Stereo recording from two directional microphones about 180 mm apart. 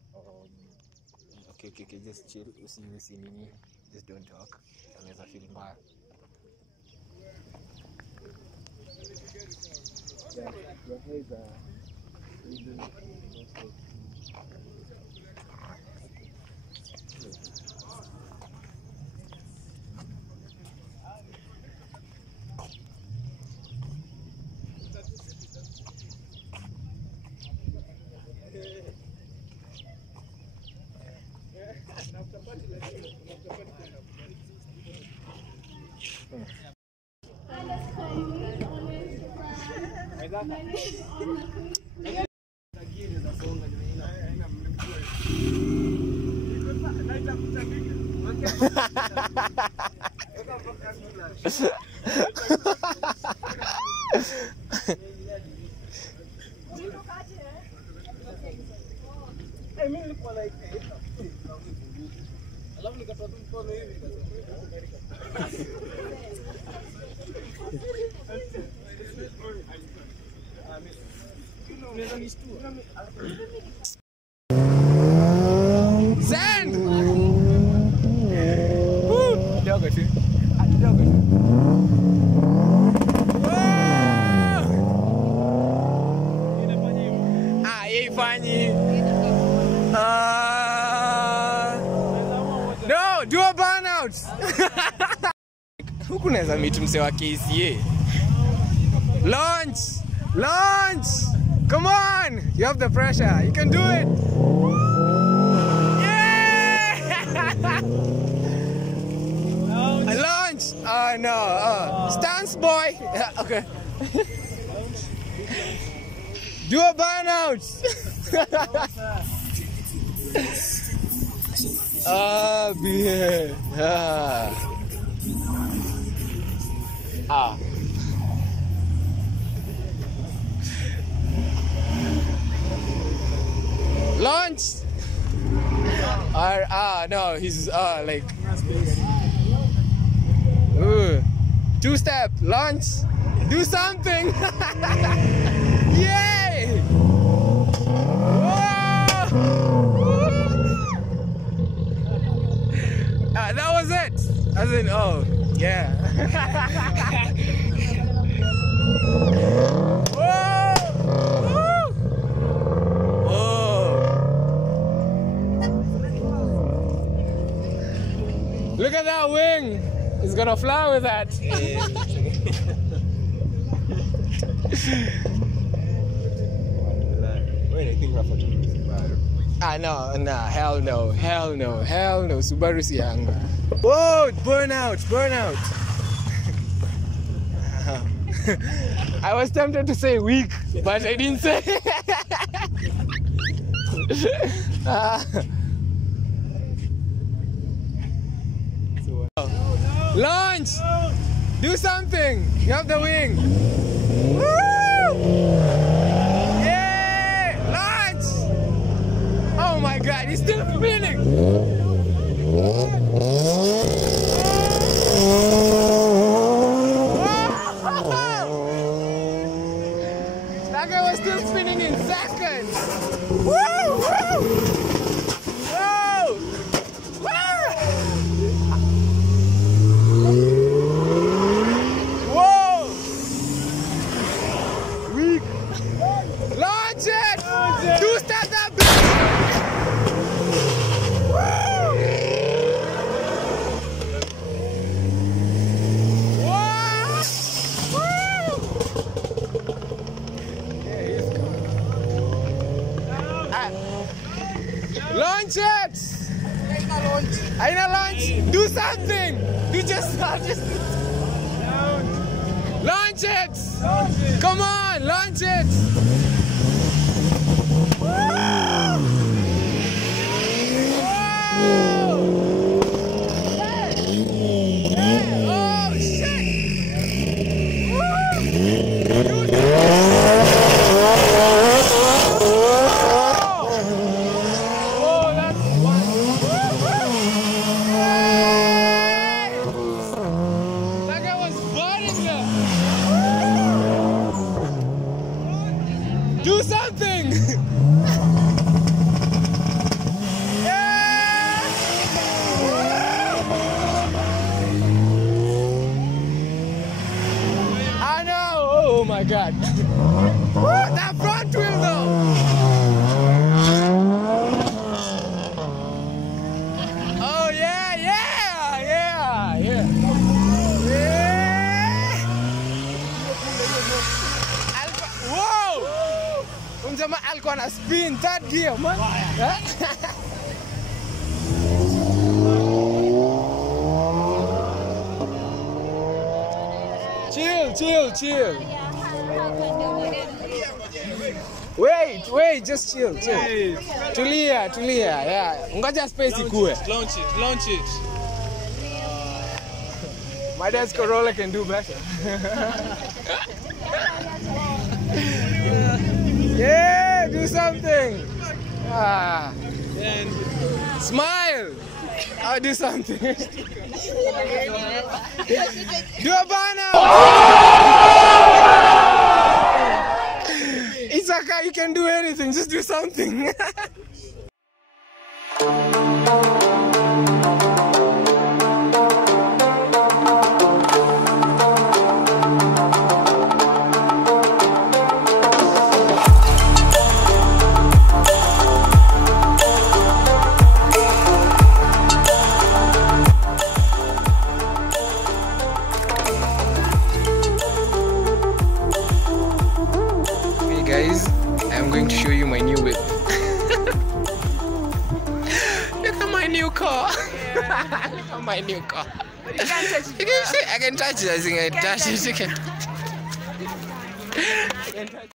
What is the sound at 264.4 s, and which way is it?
Speech, 30° left (ahead or behind).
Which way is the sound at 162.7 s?
5° left (ahead or behind).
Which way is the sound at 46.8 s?
40° left (ahead or behind).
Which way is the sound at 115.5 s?
30° left (ahead or behind).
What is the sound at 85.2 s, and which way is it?
Vehicle, 15° left (ahead or behind).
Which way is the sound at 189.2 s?
Centre (ahead or behind).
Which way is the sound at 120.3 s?
40° left (ahead or behind).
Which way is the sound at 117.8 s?
25° left (ahead or behind).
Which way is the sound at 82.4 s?
20° left (ahead or behind).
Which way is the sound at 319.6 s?
30° left (ahead or behind).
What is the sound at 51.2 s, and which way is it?
Speech, 25° left (ahead or behind).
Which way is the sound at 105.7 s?
Centre (ahead or behind).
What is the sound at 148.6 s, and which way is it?
Cat, 5° left (ahead or behind).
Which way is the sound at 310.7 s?
20° left (ahead or behind).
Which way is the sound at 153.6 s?
10° left (ahead or behind).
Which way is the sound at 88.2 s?
15° left (ahead or behind).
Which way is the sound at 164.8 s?
50° right (ahead or behind).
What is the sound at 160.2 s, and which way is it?
Music, 15° left (ahead or behind).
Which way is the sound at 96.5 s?
10° left (ahead or behind).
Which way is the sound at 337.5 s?
35° left (ahead or behind).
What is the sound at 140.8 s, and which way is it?
Vehicle, 15° left (ahead or behind).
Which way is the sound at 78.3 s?
15° left (ahead or behind).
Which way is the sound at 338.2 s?
30° left (ahead or behind).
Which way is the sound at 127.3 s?
35° left (ahead or behind).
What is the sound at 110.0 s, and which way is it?
Vehicle, 25° left (ahead or behind).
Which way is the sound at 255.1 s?
30° left (ahead or behind).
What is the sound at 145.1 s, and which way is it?
Vehicle, 40° right (ahead or behind).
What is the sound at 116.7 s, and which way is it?
Sheep, 25° left (ahead or behind).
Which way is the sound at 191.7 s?
20° left (ahead or behind).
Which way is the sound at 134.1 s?
25° left (ahead or behind).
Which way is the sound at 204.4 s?
15° left (ahead or behind).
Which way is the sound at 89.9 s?
15° left (ahead or behind).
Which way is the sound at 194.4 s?
20° left (ahead or behind).